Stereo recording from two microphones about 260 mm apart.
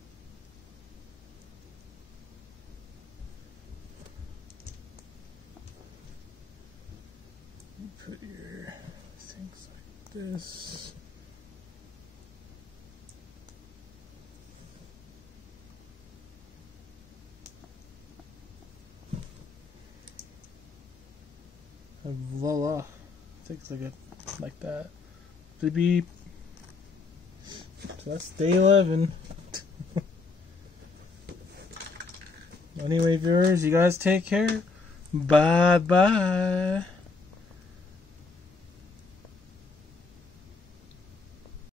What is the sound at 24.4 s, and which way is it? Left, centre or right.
Mantra, centre.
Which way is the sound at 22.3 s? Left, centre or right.
Centre.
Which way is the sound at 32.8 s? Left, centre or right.
Centre.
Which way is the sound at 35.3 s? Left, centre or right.
Centre.